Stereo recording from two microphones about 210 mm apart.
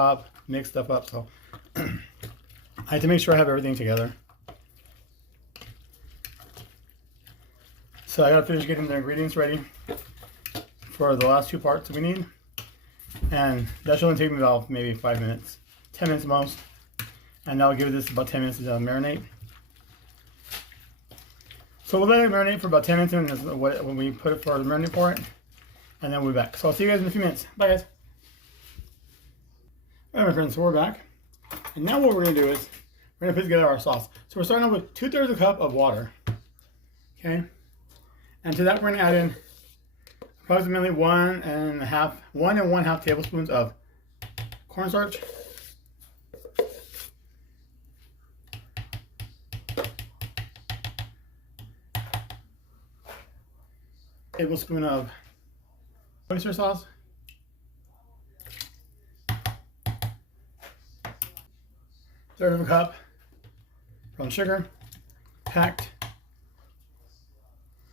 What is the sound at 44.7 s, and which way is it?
Speech, 50° left (ahead or behind).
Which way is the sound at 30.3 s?
40° left (ahead or behind).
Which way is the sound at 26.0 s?
50° left (ahead or behind).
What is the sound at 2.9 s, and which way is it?
Speech, 45° left (ahead or behind).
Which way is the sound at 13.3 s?
55° left (ahead or behind).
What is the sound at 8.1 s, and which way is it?
Speech, 50° left (ahead or behind).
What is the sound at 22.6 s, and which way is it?
Speech, 50° left (ahead or behind).